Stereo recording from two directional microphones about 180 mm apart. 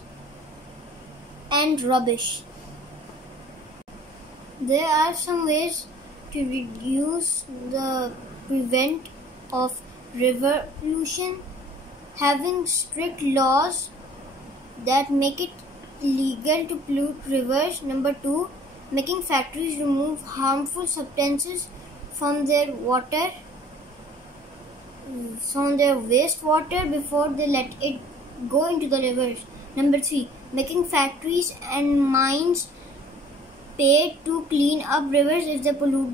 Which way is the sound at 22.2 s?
20° right (ahead or behind).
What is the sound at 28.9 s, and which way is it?
A child's voice, 15° right (ahead or behind).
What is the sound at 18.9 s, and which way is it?
A child's voice, 15° right (ahead or behind).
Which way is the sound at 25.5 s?
20° right (ahead or behind).